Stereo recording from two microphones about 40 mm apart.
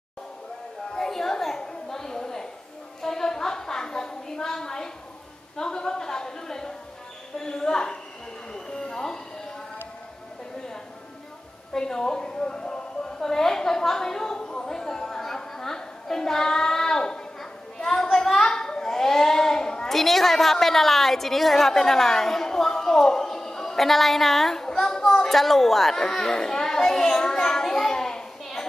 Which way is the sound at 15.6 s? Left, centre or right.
Centre.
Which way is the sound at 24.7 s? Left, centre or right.
Centre.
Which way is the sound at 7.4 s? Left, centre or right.
Centre.